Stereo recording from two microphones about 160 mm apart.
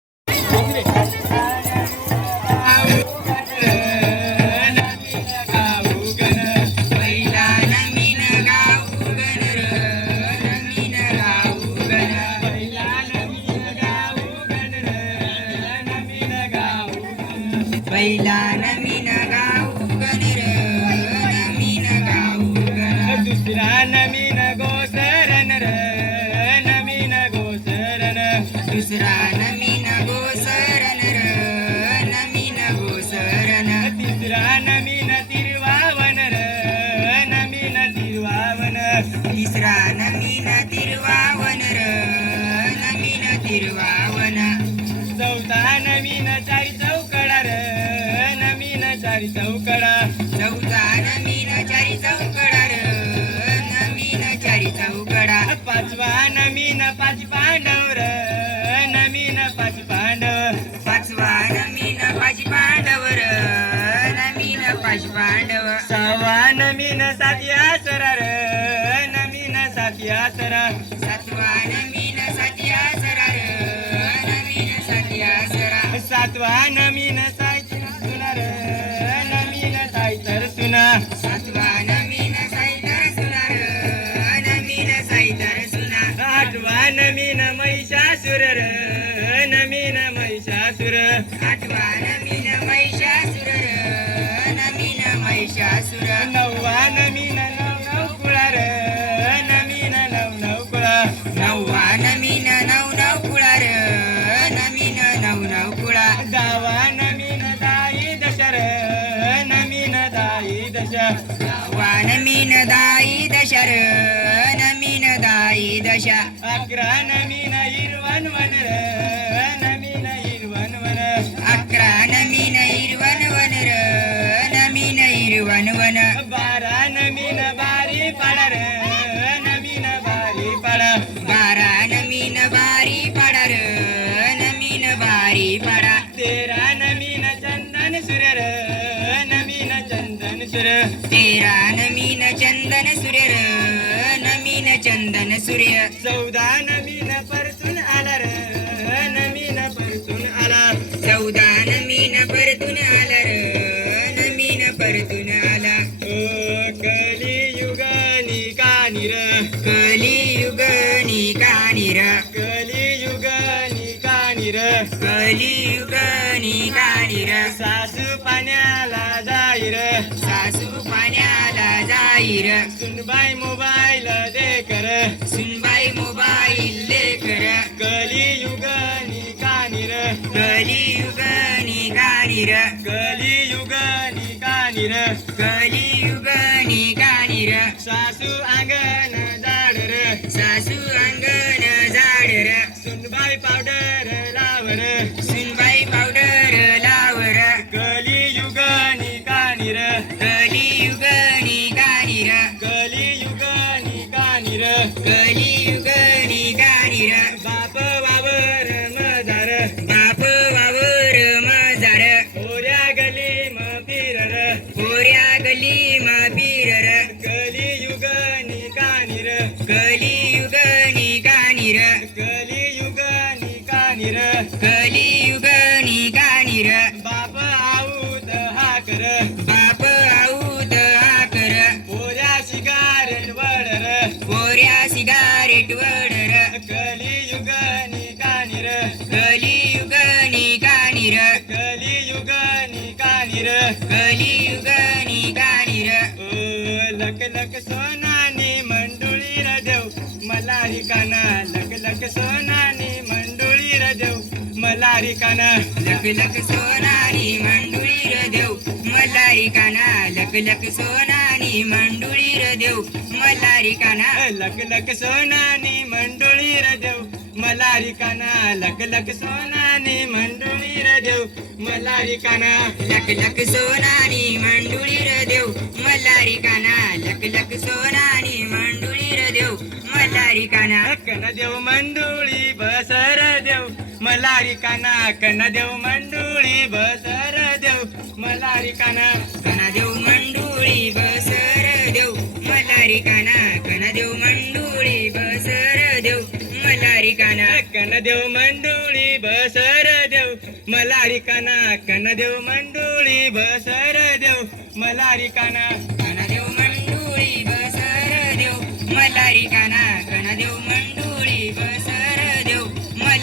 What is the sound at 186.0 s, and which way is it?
Music, 15° left (ahead or behind).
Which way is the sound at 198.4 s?
Centre (ahead or behind).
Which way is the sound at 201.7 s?
25° right (ahead or behind).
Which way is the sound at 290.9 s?
40° right (ahead or behind).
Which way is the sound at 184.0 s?
Centre (ahead or behind).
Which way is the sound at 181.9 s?
15° right (ahead or behind).